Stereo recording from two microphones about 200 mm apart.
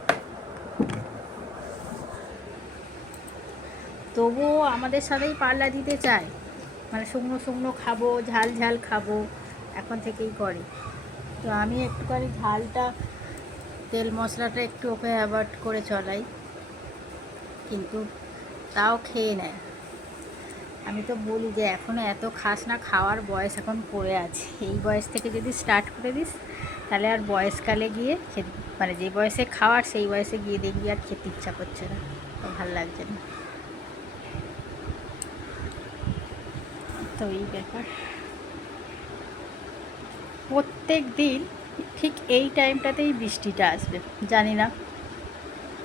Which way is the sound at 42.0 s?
10° right (ahead or behind).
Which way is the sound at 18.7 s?
20° right (ahead or behind).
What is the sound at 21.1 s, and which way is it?
Speech, 15° right (ahead or behind).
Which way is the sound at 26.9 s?
10° right (ahead or behind).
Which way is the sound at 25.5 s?
5° right (ahead or behind).